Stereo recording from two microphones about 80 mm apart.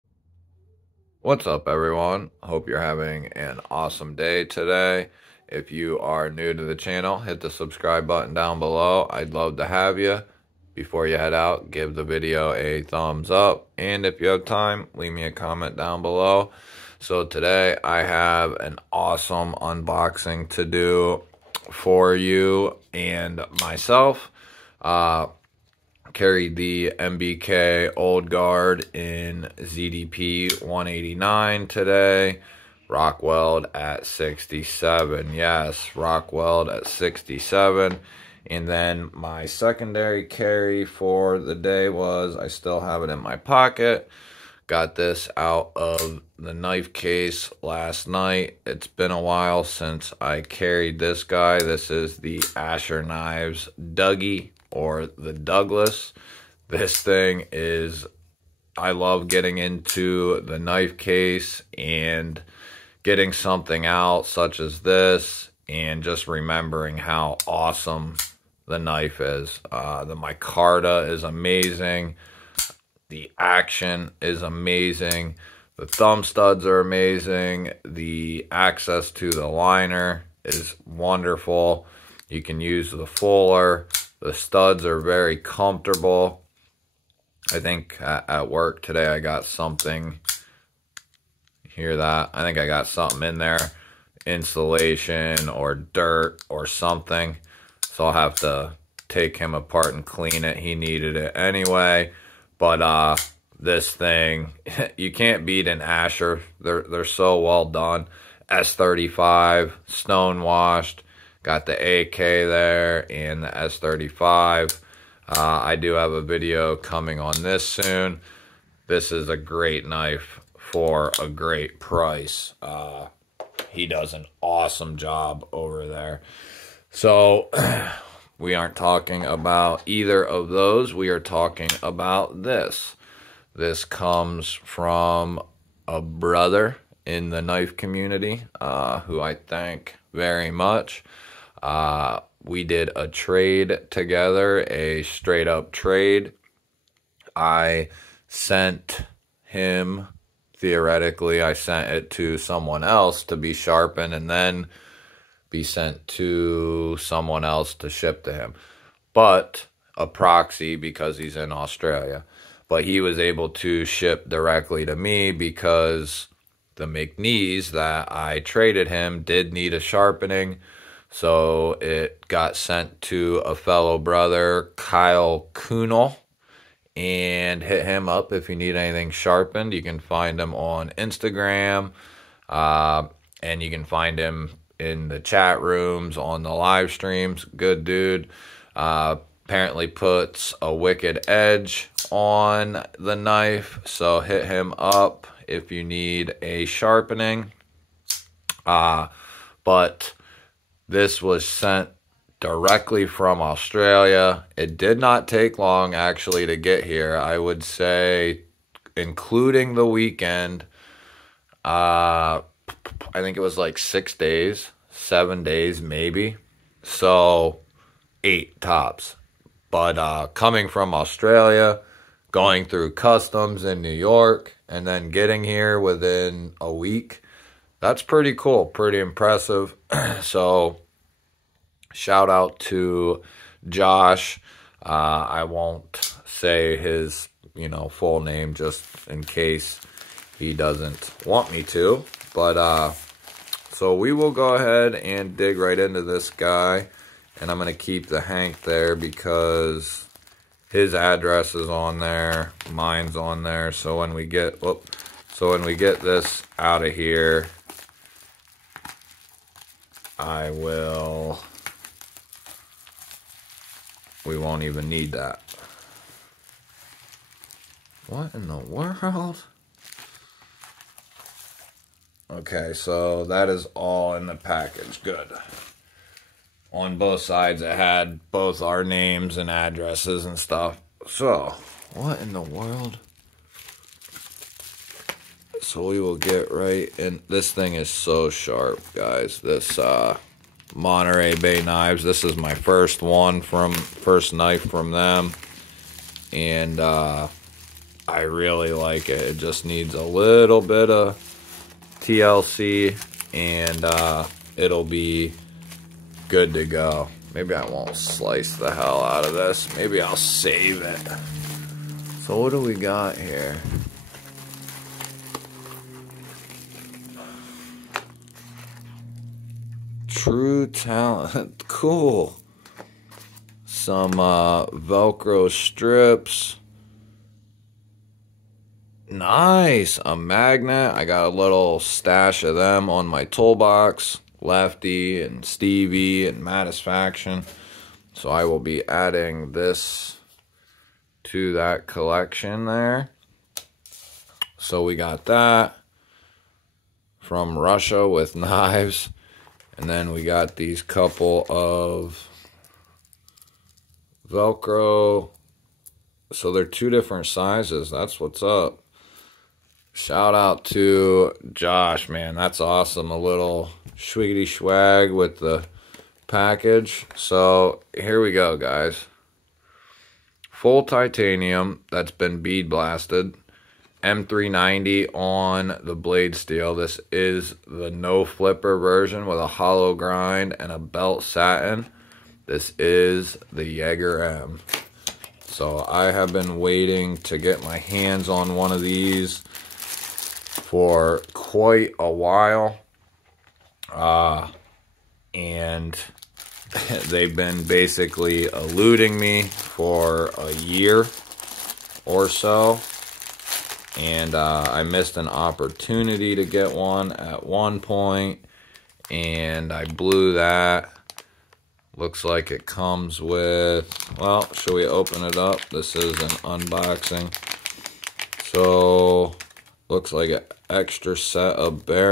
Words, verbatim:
What's up, everyone? Hope you're having an awesome day today. If you are new to the channel, hit the subscribe button down below. I'd love to have you. Before you head out, give the video a thumbs up. And if you have time, leave me a comment down below. So today, I have an awesome unboxing to do for you and myself. Uh... Carried the M B K Old Guard in Z D P one eighty-nine today. Rockweld at sixty-seven. Yes, Rockweld at sixty-seven. And then my secondary carry for the day was, I still have it in my pocket. Got this out of the knife case last night. It's been a while since I carried this guy. This is the Asher Knives Dougie, or the Douglas. This thing is, I love getting into the knife case and getting something out such as this and just remembering how awesome the knife is. Uh, the micarta is amazing. The action is amazing. The thumb studs are amazing. The access to the liner is wonderful. You can use the fuller. The studs are very comfortable. I think at, at work today I got something, hear that? I think I got something in there, insulation or dirt or something. So I'll have to take him apart and clean it. He needed it anyway. But uh, this thing, you can't beat an Asher. They're, they're so well done. S thirty-five, stone washed. Got the A K there and the S thirty-five. Uh, I do have a video coming on this soon. This is a great knife for a great price. Uh, he does an awesome job over there. So we aren't talking about either of those. We are talking about this. This comes from a brother in the knife community uh, who I thank very much. Uh, we did a trade together, a straight up trade. I sent him, theoretically, I sent it to someone else to be sharpened and then be sent to someone else to ship to him. But a proxy because he's in Australia. But he was able to ship directly to me because the McNees that I traded him did need a sharpening. So it got sent to a fellow brother, Kyle Kuhnel, and hit him up if you need anything sharpened. You can find him on Instagram, uh, and you can find him in the chat rooms, on the live streams. Good dude. Uh, apparently puts a wicked edge on the knife, so hit him up if you need a sharpening. Uh, but this was sent directly from Australia. It did not take long, actually, to get here. I would say, including the weekend, uh, I think it was like six days, seven days maybe. So eight tops. But uh, coming from Australia, going through customs in New York, and then getting here within a week, that's pretty cool, pretty impressive. So shout out to Josh. Uh, I won't say his, you know, full name just in case he doesn't want me to. But uh, so we will go ahead and dig right into this guy. And I'm going to keep the Hank there because his address is on there, mine's on there. So when we get, whoop, so when we get this out of here, I will, we won't even need that. What in the world? Okay, so that is all in the package. Good. On both sides, it had both our names and addresses and stuff. So, what in the world? So we will get right in. This thing is so sharp, guys. This uh, Monterey Bay Knives. This is my first one from, first knife from them. And uh, I really like it. It just needs a little bit of T L C and uh, it'll be good to go. Maybe I won't slice the hell out of this. Maybe I'll save it. So what do we got here? True Talent. Cool. Some uh, Velcro strips. Nice. A magnet. I got a little stash of them on my toolbox. Lefty and Stevie and Matisfaction. So I will be adding this to that collection there. So we got that from Russia with knives. And then we got these couple of Velcro. So they're two different sizes. That's what's up. Shout out to Josh, man. That's awesome. A little swiggity swag with the package. So here we go, guys. Full titanium that's been bead blasted. M three ninety on the blade steel. This is the no flipper version with a hollow grind and a belt satin. This is the Jaeger M. So I have been waiting to get my hands on one of these for quite a while. Uh, and they've been basically eluding me for a year or so. And uh, I missed an opportunity to get one at one point, and I blew that. Looks like it comes with, well, should we open it up? This is an unboxing. So, looks like an extra set of bearings.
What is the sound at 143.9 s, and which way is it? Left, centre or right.
Speech, centre.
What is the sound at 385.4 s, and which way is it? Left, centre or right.
Speech, left.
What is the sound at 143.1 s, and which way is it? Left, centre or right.
Speech, right.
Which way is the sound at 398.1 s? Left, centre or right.
Left.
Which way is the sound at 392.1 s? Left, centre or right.
Centre.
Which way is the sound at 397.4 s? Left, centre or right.
Left.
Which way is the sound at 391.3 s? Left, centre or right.
Left.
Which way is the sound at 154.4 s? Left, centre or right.
Centre.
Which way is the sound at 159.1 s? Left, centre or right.
Left.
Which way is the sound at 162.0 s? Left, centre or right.
Left.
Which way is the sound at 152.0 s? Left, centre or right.
Right.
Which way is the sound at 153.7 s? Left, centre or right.
Right.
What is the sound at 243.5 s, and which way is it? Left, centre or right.
Speech, left.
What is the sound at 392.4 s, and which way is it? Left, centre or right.
Speech, centre.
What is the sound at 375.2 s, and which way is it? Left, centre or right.
Speech, centre.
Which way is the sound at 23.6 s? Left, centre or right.
Centre.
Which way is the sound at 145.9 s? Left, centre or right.
Centre.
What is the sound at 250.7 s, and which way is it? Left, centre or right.
Speech, left.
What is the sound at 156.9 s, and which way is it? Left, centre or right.
Speech, centre.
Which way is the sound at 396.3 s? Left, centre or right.
Left.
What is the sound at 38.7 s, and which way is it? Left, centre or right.
Speech, left.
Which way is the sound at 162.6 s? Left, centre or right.
Left.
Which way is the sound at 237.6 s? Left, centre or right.
Left.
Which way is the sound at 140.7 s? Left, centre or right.
Centre.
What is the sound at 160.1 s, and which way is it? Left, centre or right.
Speech, right.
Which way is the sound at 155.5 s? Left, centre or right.
Right.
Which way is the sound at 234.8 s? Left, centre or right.
Centre.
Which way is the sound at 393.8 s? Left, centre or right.
Left.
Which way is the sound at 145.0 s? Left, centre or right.
Centre.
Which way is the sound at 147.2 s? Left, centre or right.
Right.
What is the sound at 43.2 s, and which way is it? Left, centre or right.
Speech, centre.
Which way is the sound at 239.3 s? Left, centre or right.
Left.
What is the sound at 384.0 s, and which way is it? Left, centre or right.
Speech, left.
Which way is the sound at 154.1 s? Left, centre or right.
Centre.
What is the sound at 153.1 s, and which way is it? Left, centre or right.
Speech, right.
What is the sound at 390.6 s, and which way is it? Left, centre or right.
Speech, left.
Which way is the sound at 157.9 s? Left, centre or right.
Right.